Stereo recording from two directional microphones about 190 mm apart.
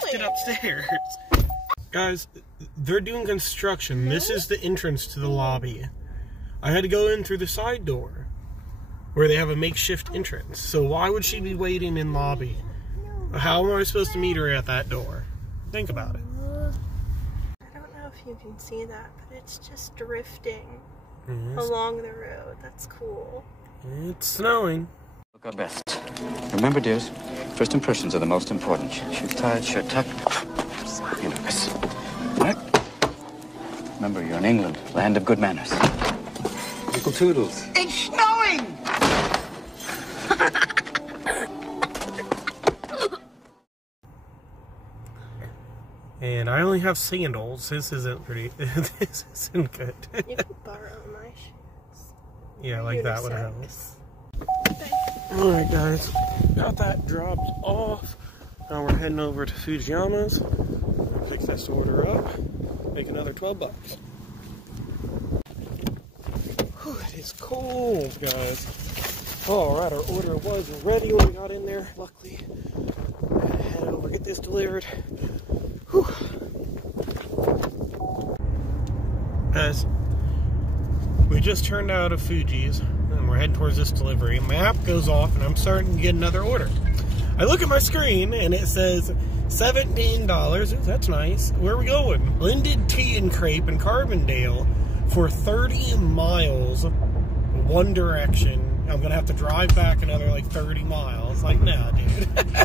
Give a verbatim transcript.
Get upstairs. Guys, they're doing construction. No? This is the entrance to the lobby. I had to go in through the side door where they have a makeshift entrance. So why would she be waiting in lobby? How am I supposed to meet her at that door? Think about it. I don't know if you can see that, but it's just drifting mm-hmm. along the road. That's cool. It's snowing. Look our best. Remember, dears, first impressions are the most important. Shoes tied, shirt tucked. You know this. Right? Remember, you're in England, land of good manners. Uncle Toodles. It's snowing! And I only have sandals. This isn't pretty. This isn't good. You could borrow my shoes. Yeah, like that would help. Alright, guys. Got that dropped off. Now we're heading over to Fujiyama's. Pick this order up. Make another twelve bucks. Whew, it is cold, guys. Alright, our order was ready when we got in there. Luckily, I had to head over, get this delivered. Whew. Guys, we just turned out of Fuji's and we're heading towards this delivery. My app goes off and I'm starting to get another order. I look at my screen and it says seventeen dollars. That's nice. Where are we going? Blended tea and crepe in Carbondale for thirty miles, one direction. I'm going to have to drive back another like thirty miles. Like, nah, dude.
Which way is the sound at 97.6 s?
10° left (ahead or behind).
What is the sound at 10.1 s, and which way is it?
Speech, 85° left.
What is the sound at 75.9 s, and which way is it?
Speech, 5° left (ahead or behind).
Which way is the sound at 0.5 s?
5° left (ahead or behind).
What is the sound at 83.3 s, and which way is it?
Speech, 5° left (ahead or behind).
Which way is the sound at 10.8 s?
Centre (ahead or behind).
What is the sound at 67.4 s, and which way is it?
Speech, 25° left (ahead or behind).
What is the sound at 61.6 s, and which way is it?
Speech, 30° left (ahead or behind).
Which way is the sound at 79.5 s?
Centre (ahead or behind).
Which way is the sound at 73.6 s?
10° left (ahead or behind).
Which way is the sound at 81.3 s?
5° left (ahead or behind).